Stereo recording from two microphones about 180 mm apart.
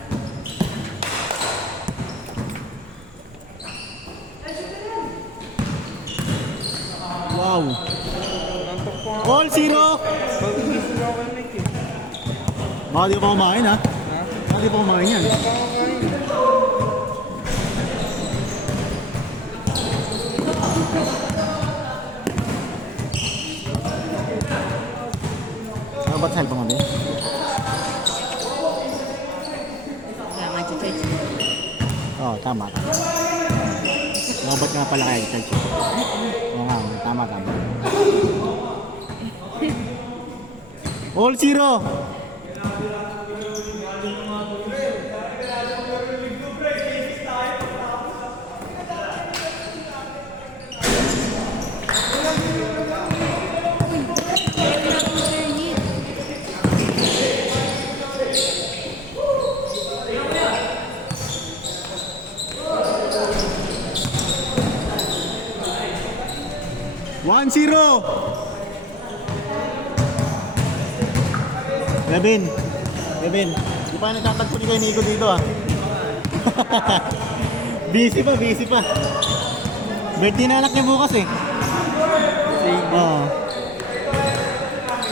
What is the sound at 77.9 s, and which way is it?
Speech, 45° right (ahead or behind).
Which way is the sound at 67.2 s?
60° left (ahead or behind).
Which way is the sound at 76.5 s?
25° right (ahead or behind).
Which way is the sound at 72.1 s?
40° left (ahead or behind).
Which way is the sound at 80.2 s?
40° right (ahead or behind).